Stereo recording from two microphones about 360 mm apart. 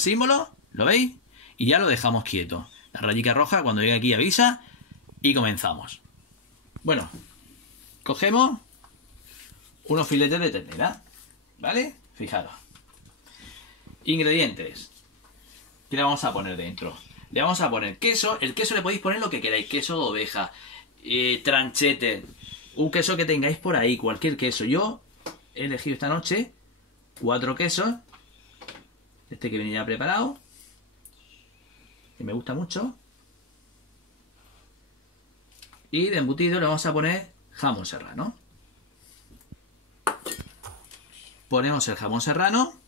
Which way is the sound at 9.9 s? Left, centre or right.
Left.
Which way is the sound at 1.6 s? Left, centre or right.
Centre.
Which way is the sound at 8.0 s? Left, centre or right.
Centre.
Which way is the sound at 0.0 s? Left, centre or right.
Centre.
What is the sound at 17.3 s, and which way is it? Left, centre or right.
Speech, centre.